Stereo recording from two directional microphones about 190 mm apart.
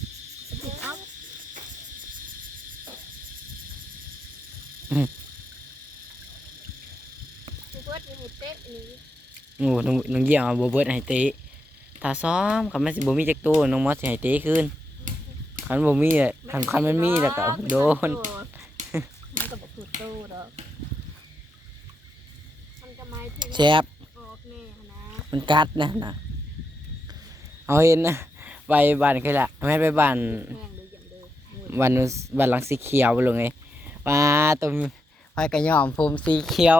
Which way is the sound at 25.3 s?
25° right (ahead or behind).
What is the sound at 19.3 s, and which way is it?
Whip, 45° right (ahead or behind).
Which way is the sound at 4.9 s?
10° right (ahead or behind).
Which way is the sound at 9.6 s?
5° right (ahead or behind).